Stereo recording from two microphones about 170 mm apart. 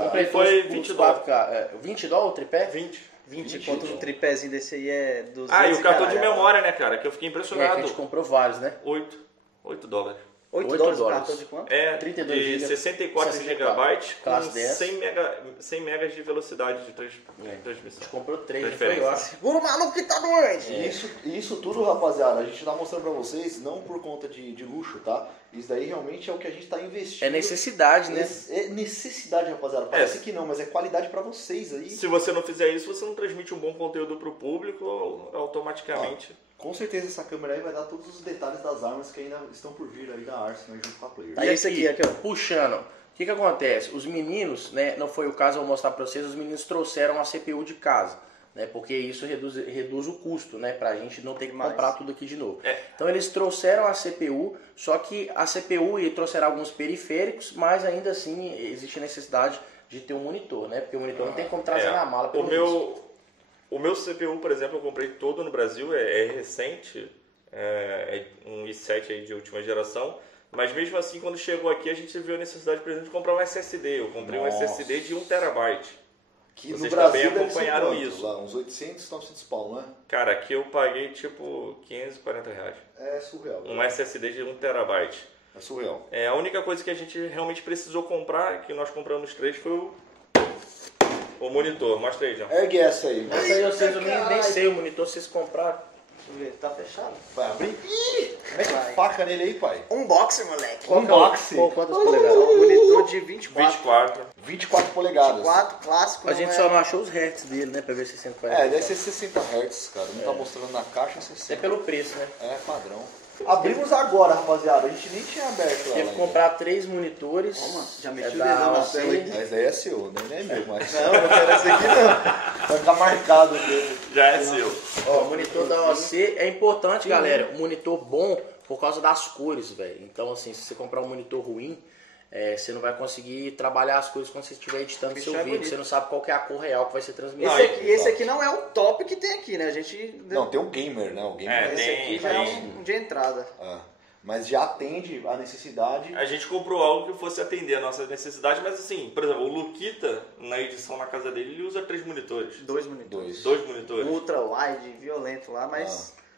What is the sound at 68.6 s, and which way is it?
A man's voice, 35° left (ahead or behind).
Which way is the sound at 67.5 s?
35° left (ahead or behind).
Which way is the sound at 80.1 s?
35° left (ahead or behind).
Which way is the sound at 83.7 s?
30° left (ahead or behind).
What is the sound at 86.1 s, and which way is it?
A man's voice, 35° left (ahead or behind).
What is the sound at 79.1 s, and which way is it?
Speech, 5° right (ahead or behind).